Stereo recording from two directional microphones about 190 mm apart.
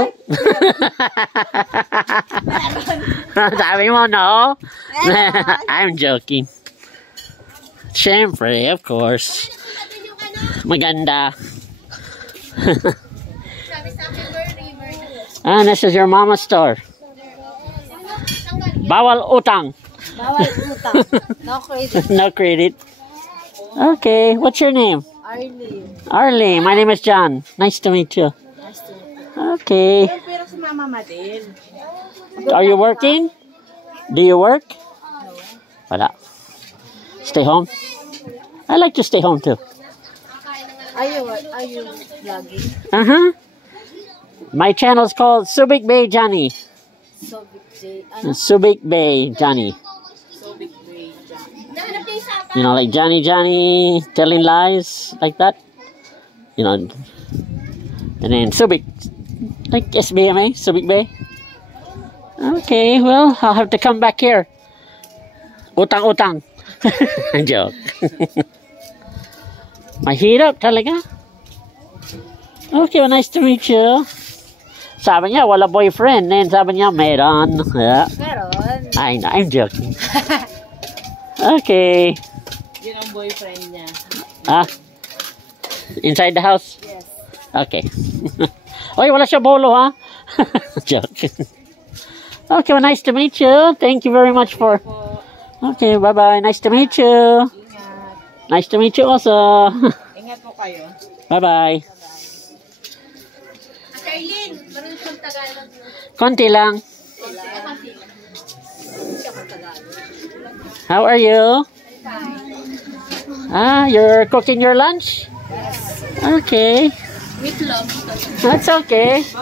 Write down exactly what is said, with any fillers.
Sabi mo, no? I'm joking. Siyempre, of course. Maganda. Ah, this is your mama's store. Bawal utang. Bawal utang. No credit. No credit. Okay, what's your name? Arlie. Arlie, my name is John. Nice to meet you. Nice to meet you. Okay. Are you working? Do you work? No. Wala. Stay home? I like to stay home too. Are you, are you vlogging? Uh-huh. My channel is called Subic Bay Johnny. Subic Bay. Uh, Subic Bay Johnny. Subic Bay Johnny. You know, like Johnny Johnny telling lies like that. You know, and then Subic, like S B M A, Subic Bay. Okay, well, I'll have to come back here. Utang utang. Joke. Mahirap talaga. Okay, well, nice to meet you. Sabi niya, wala boyfriend. Then sabi niya, meron. Yeah. Meron. I know, I'm joking. Okay. Yun ang boyfriend niya. Ah? Inside the house? Yes. Okay. Oy, wala siya bolo, ha? Joke. Okay, well, nice to meet you. Thank you very much for... Okay, bye-bye. Nice to meet you. Ingat. Nice to meet you also. Ingat po kayo. Bye-bye. Charlene, marunong kang Tagalog. Konti lang. How are you? Ah, you're cooking your lunch? Yes. Okay. With love. That's okay.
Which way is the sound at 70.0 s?
20° left (ahead or behind).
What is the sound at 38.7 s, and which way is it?
Speech, 25° left (ahead or behind).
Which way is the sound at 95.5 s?
20° left (ahead or behind).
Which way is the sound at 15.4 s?
5° left (ahead or behind).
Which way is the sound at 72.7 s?
30° left (ahead or behind).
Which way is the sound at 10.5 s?
25° left (ahead or behind).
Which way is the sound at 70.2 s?
5° left (ahead or behind).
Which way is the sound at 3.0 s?
10° left (ahead or behind).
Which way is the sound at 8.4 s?
40° left (ahead or behind).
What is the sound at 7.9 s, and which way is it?
Speech, 25° left (ahead or behind).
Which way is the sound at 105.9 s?
20° left (ahead or behind).